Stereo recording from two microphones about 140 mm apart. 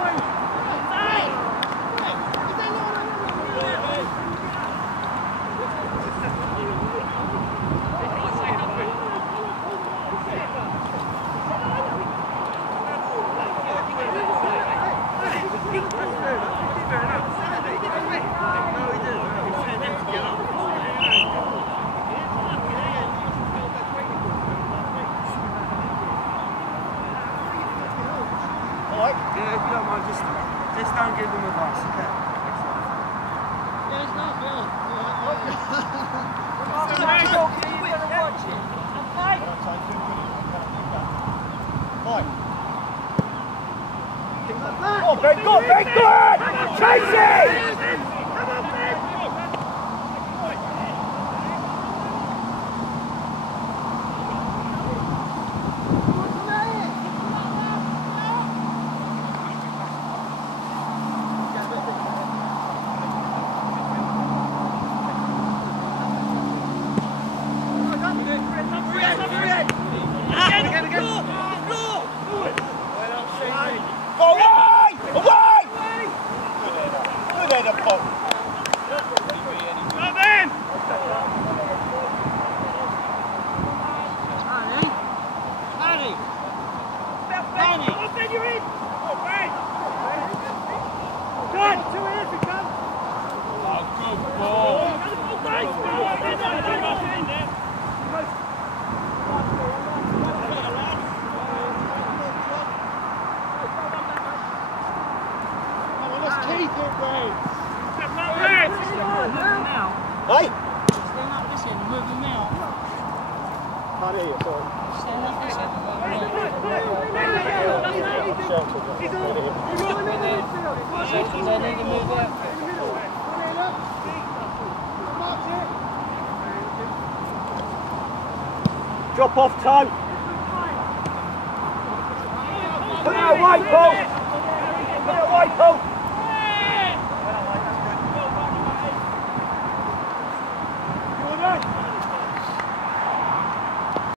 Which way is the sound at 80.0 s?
Centre (ahead or behind).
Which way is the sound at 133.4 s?
15° right (ahead or behind).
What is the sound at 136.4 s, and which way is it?
Cat, 15° left (ahead or behind).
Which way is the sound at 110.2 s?
40° left (ahead or behind).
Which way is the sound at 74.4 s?
45° left (ahead or behind).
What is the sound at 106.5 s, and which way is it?
Speech, 30° left (ahead or behind).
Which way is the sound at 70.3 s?
Centre (ahead or behind).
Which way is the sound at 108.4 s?
5° left (ahead or behind).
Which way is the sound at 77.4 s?
40° left (ahead or behind).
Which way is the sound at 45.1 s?
20° left (ahead or behind).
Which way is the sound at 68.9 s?
25° right (ahead or behind).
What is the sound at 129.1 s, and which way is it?
Speech, 10° right (ahead or behind).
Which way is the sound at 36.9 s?
30° left (ahead or behind).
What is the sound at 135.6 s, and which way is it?
Speech, 15° right (ahead or behind).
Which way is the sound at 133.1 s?
5° left (ahead or behind).